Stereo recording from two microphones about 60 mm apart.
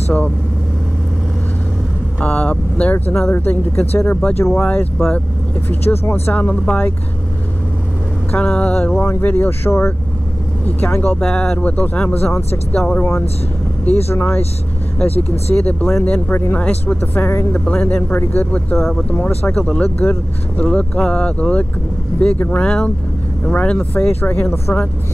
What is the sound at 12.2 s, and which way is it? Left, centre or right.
Speech, left.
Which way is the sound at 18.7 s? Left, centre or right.
Centre.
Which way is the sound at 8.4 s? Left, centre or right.
Centre.